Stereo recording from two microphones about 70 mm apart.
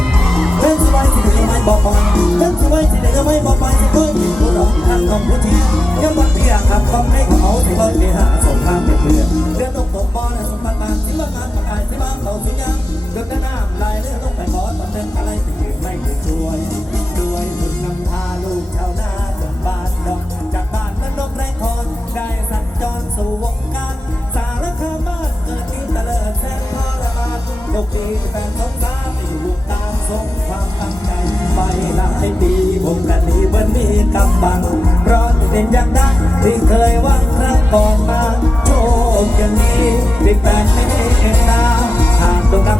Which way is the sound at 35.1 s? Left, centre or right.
Left.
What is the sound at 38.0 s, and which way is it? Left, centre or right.
Music, left.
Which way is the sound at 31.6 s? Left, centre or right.
Left.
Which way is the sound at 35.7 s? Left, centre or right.
Left.